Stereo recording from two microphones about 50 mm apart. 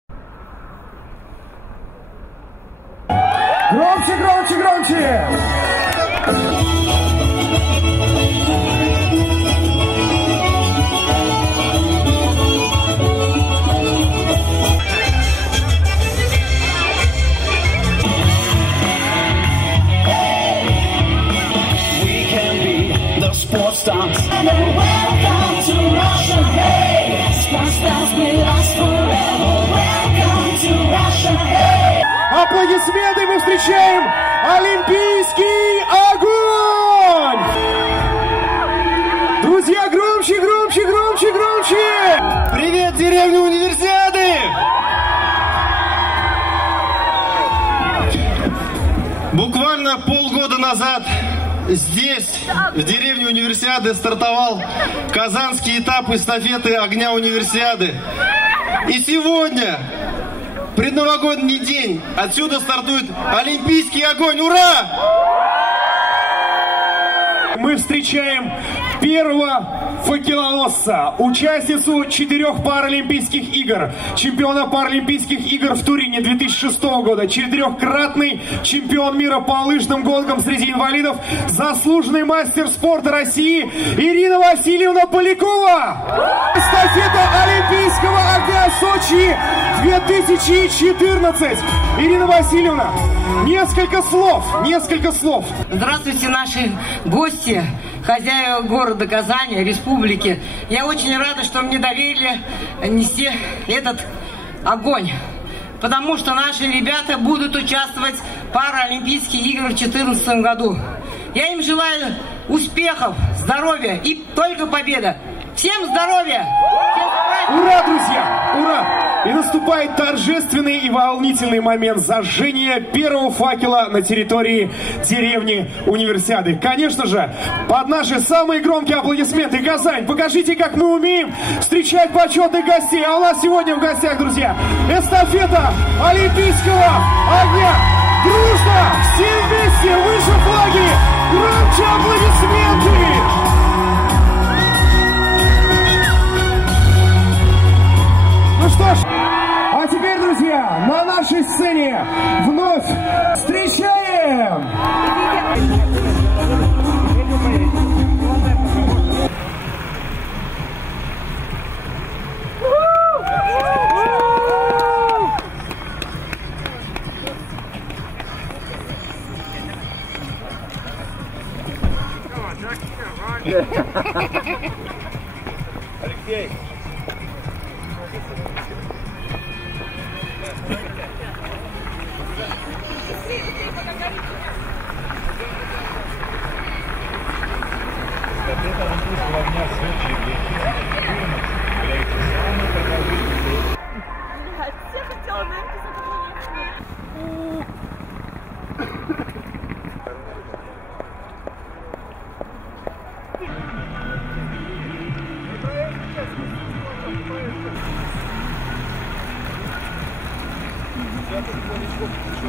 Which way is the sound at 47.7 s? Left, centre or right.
Left.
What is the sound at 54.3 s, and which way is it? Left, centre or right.
Speech, left.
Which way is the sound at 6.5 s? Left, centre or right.
Right.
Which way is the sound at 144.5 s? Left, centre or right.
Right.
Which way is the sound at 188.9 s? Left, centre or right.
Left.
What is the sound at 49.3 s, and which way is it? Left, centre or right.
A man's voice, right.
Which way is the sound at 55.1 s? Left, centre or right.
Right.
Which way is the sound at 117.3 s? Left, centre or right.
Left.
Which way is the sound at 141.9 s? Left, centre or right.
Left.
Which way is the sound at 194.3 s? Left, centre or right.
Right.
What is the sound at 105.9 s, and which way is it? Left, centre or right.
A man's voice, right.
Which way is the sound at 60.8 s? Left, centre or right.
Right.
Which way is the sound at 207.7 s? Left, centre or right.
Right.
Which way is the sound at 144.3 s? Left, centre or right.
Right.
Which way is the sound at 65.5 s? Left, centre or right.
Right.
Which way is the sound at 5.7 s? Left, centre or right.
Right.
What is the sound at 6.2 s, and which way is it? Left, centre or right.
Speech, right.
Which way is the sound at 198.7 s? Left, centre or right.
Left.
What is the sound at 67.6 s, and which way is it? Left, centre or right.
A man's voice, right.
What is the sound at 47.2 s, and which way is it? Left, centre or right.
Music, left.